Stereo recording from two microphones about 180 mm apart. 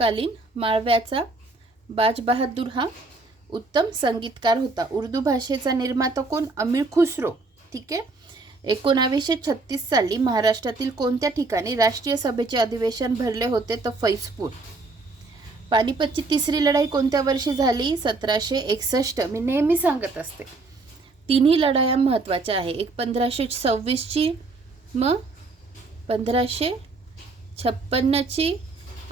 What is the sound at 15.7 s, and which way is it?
A woman's voice, 25° right (ahead or behind).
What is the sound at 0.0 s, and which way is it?
A woman's voice, 30° right (ahead or behind).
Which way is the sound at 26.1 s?
35° right (ahead or behind).